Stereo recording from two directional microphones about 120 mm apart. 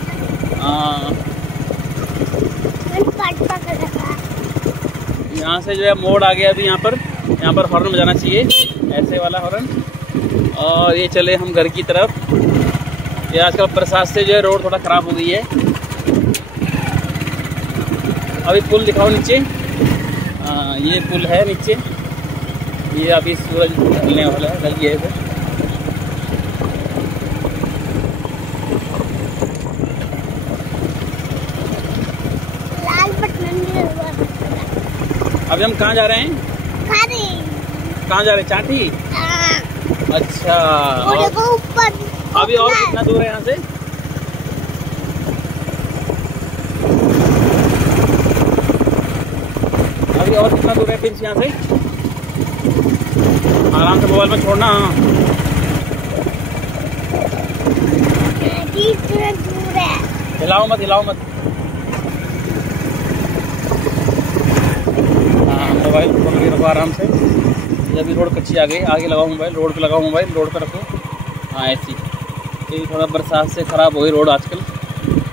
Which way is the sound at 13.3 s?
5° right (ahead or behind).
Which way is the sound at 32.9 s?
20° right (ahead or behind).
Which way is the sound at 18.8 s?
20° right (ahead or behind).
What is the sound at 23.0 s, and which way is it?
Speech, 20° right (ahead or behind).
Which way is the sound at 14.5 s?
10° right (ahead or behind).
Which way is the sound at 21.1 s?
15° right (ahead or behind).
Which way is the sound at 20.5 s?
35° right (ahead or behind).